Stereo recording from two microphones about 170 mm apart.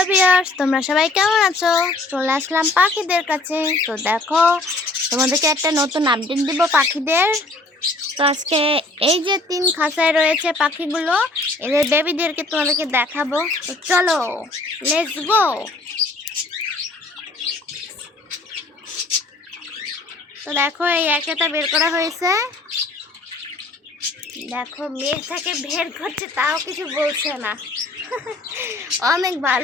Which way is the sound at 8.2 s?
35° right (ahead or behind).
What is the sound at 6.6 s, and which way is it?
Speech, 5° right (ahead or behind).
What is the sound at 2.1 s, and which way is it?
Speech, 15° right (ahead or behind).